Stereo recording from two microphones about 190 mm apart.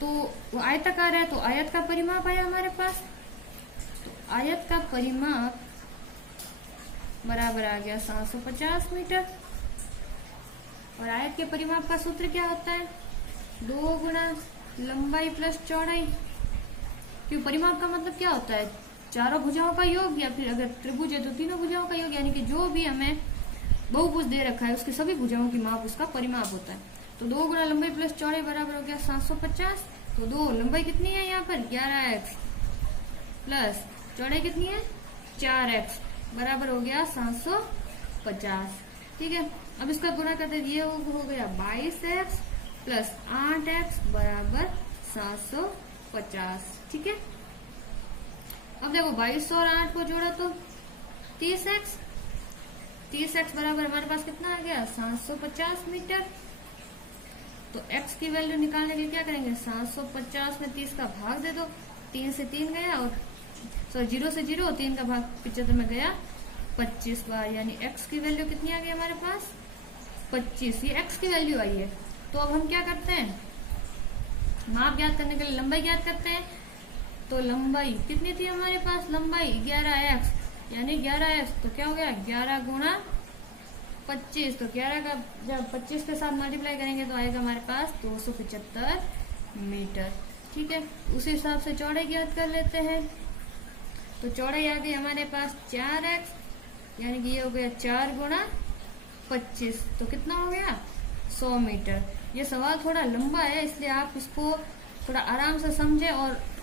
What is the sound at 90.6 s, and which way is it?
A woman's voice, 55° left (ahead or behind).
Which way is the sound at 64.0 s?
50° left (ahead or behind).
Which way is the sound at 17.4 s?
55° left (ahead or behind).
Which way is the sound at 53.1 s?
50° left (ahead or behind).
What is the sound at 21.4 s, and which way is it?
A woman's voice, 55° left (ahead or behind).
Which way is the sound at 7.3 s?
55° left (ahead or behind).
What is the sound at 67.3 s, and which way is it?
A woman's voice, 50° left (ahead or behind).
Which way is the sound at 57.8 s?
50° left (ahead or behind).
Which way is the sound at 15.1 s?
50° left (ahead or behind).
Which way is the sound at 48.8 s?
50° left (ahead or behind).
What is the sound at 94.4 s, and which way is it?
A woman's voice, 55° left (ahead or behind).